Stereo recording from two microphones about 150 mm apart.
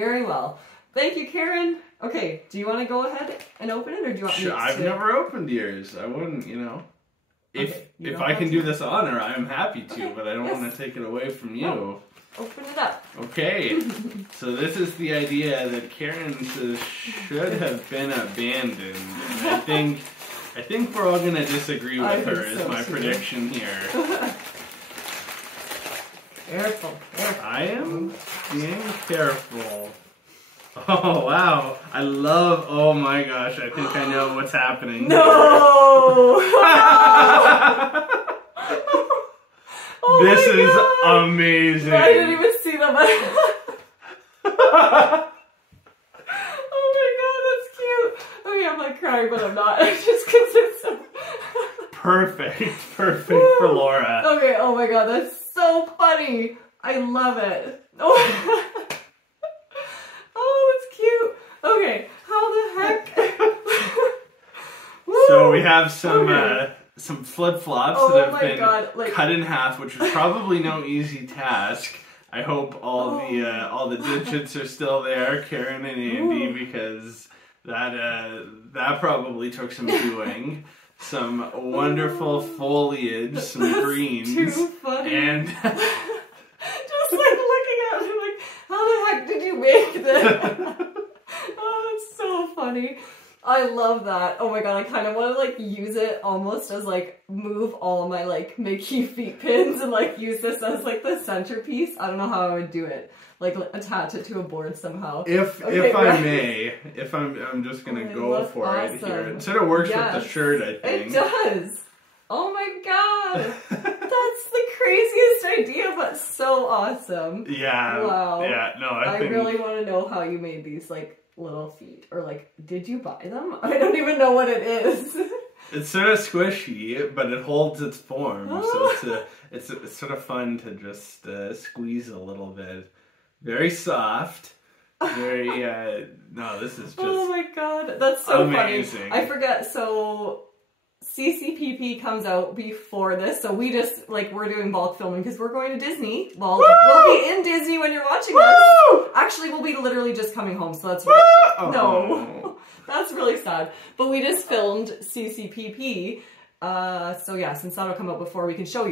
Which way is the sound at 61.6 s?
25° left (ahead or behind).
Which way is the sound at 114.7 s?
20° left (ahead or behind).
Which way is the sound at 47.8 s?
20° left (ahead or behind).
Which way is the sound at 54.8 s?
25° left (ahead or behind).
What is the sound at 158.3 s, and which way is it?
Speech, 25° left (ahead or behind).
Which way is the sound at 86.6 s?
25° left (ahead or behind).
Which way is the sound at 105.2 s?
Centre (ahead or behind).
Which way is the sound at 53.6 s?
Centre (ahead or behind).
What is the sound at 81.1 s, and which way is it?
Speech, centre (ahead or behind).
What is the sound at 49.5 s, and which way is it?
Speech, 25° left (ahead or behind).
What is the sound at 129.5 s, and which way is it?
Speech, centre (ahead or behind).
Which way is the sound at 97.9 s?
25° left (ahead or behind).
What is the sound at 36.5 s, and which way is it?
Speech, 10° right (ahead or behind).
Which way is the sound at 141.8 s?
25° left (ahead or behind).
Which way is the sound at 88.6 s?
25° left (ahead or behind).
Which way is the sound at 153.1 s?
30° left (ahead or behind).